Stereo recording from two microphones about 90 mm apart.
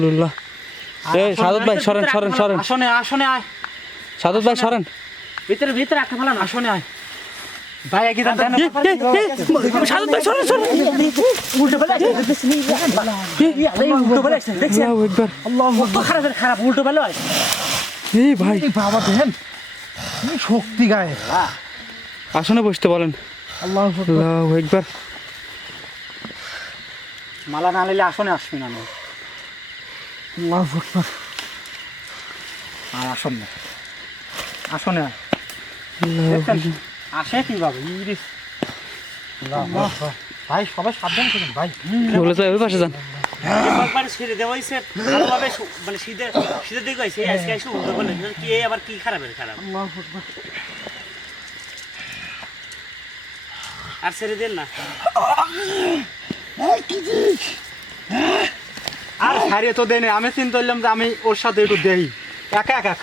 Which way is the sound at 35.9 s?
5° left (ahead or behind).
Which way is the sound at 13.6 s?
30° left (ahead or behind).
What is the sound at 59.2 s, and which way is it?
Speech, centre (ahead or behind).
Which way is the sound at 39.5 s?
Centre (ahead or behind).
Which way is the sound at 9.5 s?
Centre (ahead or behind).